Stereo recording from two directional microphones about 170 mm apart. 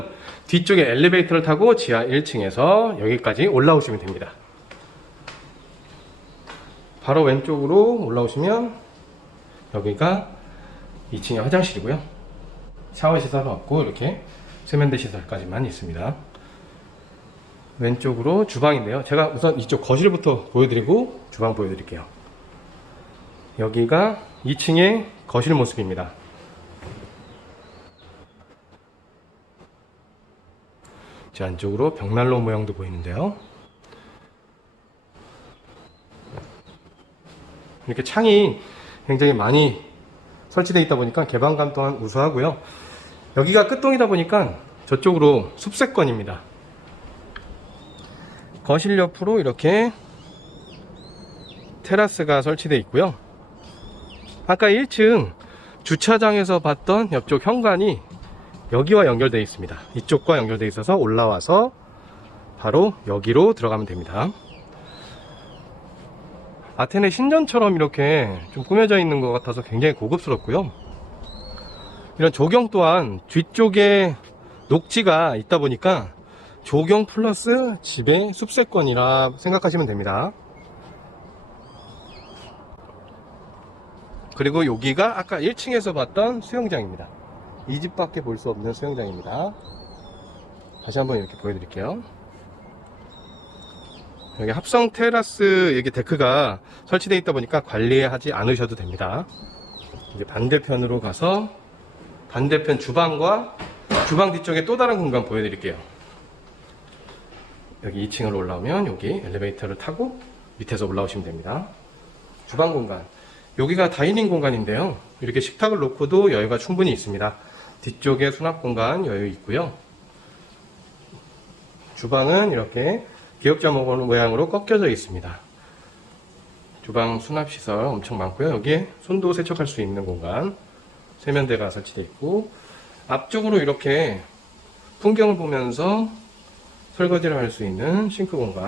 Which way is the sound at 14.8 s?
5° left (ahead or behind).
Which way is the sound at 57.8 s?
5° left (ahead or behind).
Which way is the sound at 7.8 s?
20° left (ahead or behind).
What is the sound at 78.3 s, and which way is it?
Speech, 40° left (ahead or behind).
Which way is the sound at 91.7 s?
Centre (ahead or behind).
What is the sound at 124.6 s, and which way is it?
Speech, 5° left (ahead or behind).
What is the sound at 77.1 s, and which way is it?
Speech, 10° right (ahead or behind).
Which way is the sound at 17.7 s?
20° left (ahead or behind).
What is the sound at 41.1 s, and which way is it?
A man's voice, 25° left (ahead or behind).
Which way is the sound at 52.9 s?
10° right (ahead or behind).